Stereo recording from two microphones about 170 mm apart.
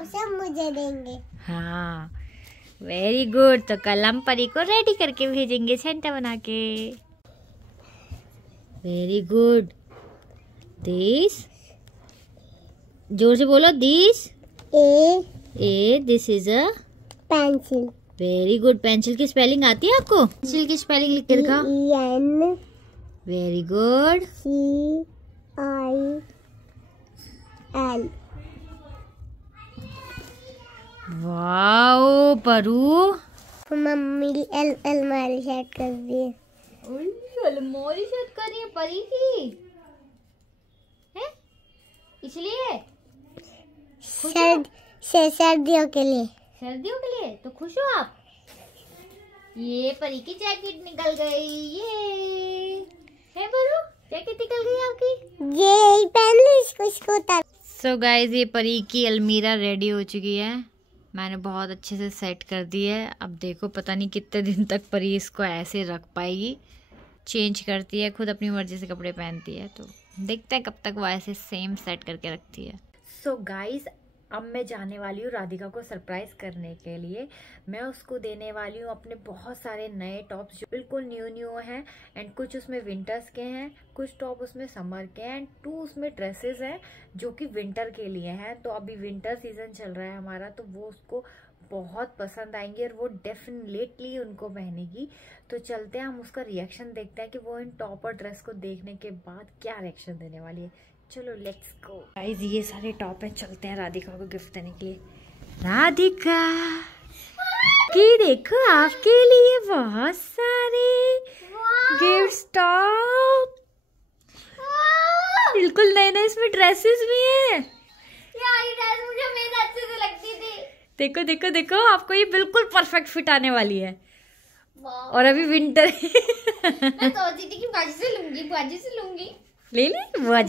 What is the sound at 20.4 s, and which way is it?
A woman's voice, 20° right (ahead or behind).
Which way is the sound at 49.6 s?
Centre (ahead or behind).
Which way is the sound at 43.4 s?
15° left (ahead or behind).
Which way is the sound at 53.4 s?
35° right (ahead or behind).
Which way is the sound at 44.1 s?
5° left (ahead or behind).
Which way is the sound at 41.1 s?
5° right (ahead or behind).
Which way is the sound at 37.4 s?
5° right (ahead or behind).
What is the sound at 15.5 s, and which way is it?
Speech, 30° right (ahead or behind).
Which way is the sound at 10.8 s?
35° right (ahead or behind).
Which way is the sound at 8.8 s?
35° right (ahead or behind).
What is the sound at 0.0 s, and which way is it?
A child's voice, centre (ahead or behind).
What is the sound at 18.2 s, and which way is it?
Speech, 35° right (ahead or behind).